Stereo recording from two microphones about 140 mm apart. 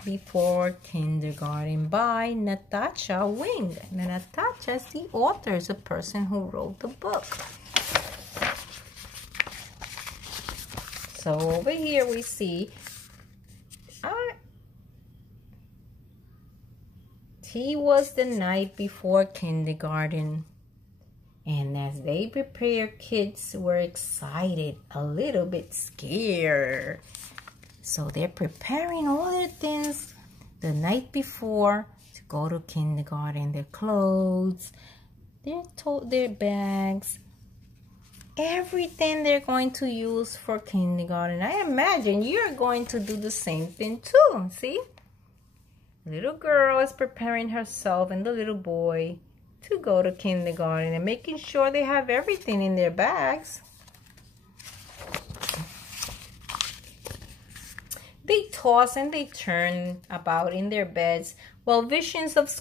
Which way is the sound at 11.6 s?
30° right (ahead or behind).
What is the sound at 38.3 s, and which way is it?
A woman's voice, 10° right (ahead or behind).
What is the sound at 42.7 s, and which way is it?
Speech, 15° right (ahead or behind).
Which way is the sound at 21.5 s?
30° right (ahead or behind).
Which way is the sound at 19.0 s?
15° right (ahead or behind).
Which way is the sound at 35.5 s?
10° right (ahead or behind).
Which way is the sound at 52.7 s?
20° right (ahead or behind).